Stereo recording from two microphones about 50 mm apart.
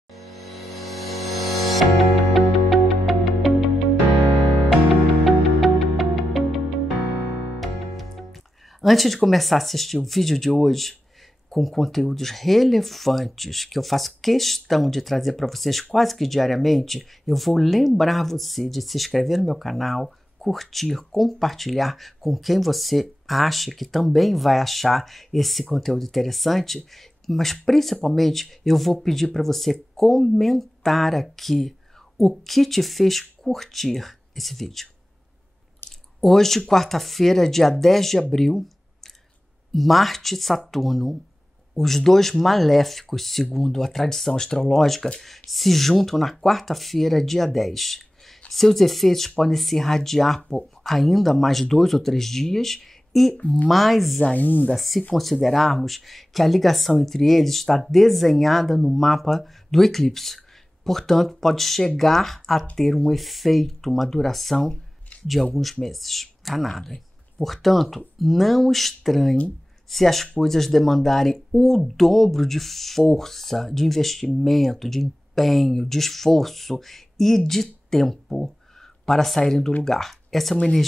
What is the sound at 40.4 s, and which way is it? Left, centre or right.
Speech, centre.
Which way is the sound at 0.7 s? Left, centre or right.
Centre.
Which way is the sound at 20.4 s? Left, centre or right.
Centre.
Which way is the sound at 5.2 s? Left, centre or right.
Centre.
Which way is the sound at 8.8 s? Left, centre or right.
Centre.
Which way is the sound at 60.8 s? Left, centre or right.
Centre.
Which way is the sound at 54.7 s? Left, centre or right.
Centre.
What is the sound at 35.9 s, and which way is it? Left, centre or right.
Speech, centre.